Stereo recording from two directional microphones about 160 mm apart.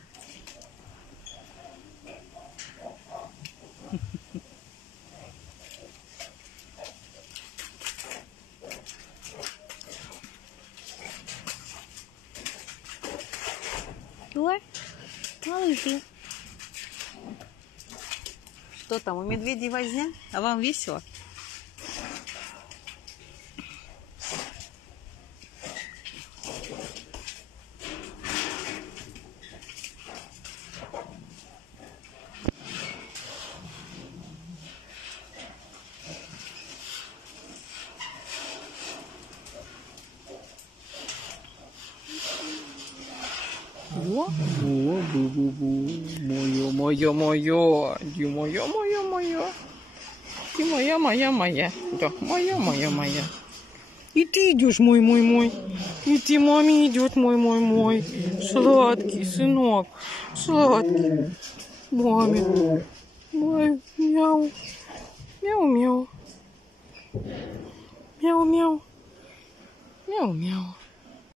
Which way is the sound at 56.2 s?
Centre (ahead or behind).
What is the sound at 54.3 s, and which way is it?
Speech, 15° left (ahead or behind).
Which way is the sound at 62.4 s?
10° left (ahead or behind).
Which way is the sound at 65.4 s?
Centre (ahead or behind).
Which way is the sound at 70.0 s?
Centre (ahead or behind).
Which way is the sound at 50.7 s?
10° right (ahead or behind).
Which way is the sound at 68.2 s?
Centre (ahead or behind).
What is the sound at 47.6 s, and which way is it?
Speech, 10° right (ahead or behind).